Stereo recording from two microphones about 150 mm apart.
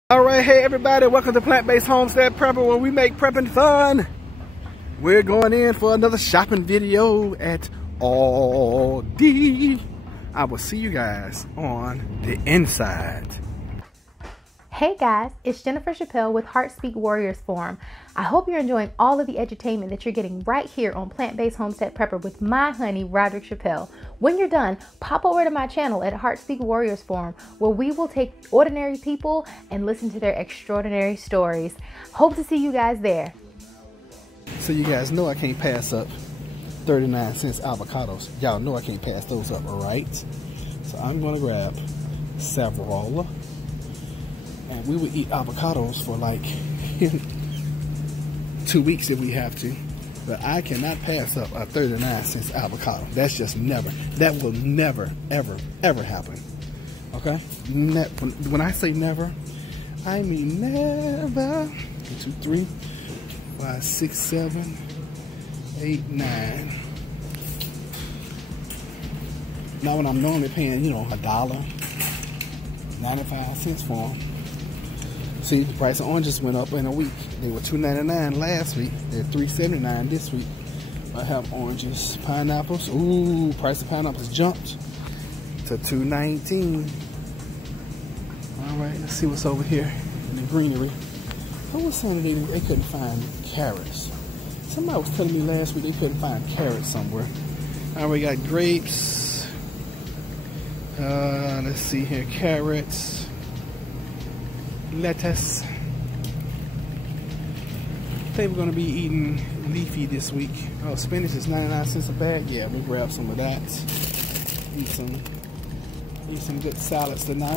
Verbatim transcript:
All right, hey everybody, welcome to Plant-Based Homestead Prepper, where we make prepping fun. We're going in for another shopping video at Aldi. I will see you guys on the inside. Hey guys, it's Jennifer Chappelle with Heart Speak Warriors Forum. I hope you're enjoying all of the edutainment that you're getting right here on Plant-Based Homestead Prepper with my honey, Roderick Chappelle. When you're done, pop over to my channel at Heart Speak Warriors Forum, where we will take ordinary people and listen to their extraordinary stories. Hope to see you guys there. So you guys know I can't pass up thirty-nine cents avocados. Y'all know I can't pass those up, right? So I'm gonna grab several. And we would eat avocados for like two weeks if we have to. But I cannot pass up a thirty-nine cents avocado. That's just never. That will never, ever, ever happen. Okay? Ne when I say never, I mean never. One, two, three, five, six, seven, eight, nine. Now when I'm normally paying, you know, a dollar, ninety-five cents for them. See, the price of oranges went up in a week. They were two ninety-nine last week. They're three seventy-nine this week. I have oranges, pineapples. Ooh, price of pineapples jumped to two nineteen. All right, let's see what's over here in the greenery. I was saying they, they couldn't find carrots. Somebody was telling me last week they couldn't find carrots somewhere. All right, we got grapes. Uh, let's see here, carrots. Lettuce. I think we're going to be eating leafy this week. Oh, spinach is ninety-nine cents a bag. Yeah, we'll grab some of that. Eat some, eat some good salads tonight.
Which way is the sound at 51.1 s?
30° left (ahead or behind).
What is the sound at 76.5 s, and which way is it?
Speech, 30° left (ahead or behind).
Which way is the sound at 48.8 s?
50° left (ahead or behind).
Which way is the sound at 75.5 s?
45° left (ahead or behind).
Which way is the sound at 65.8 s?
Centre (ahead or behind).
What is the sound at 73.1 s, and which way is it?
Speech, 40° left (ahead or behind).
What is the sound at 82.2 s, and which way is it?
Speech, 30° left (ahead or behind).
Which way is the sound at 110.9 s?
20° left (ahead or behind).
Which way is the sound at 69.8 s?
55° left (ahead or behind).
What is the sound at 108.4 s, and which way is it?
Speech, 10° left (ahead or behind).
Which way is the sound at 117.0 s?
35° left (ahead or behind).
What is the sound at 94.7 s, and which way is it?
Speech, 40° left (ahead or behind).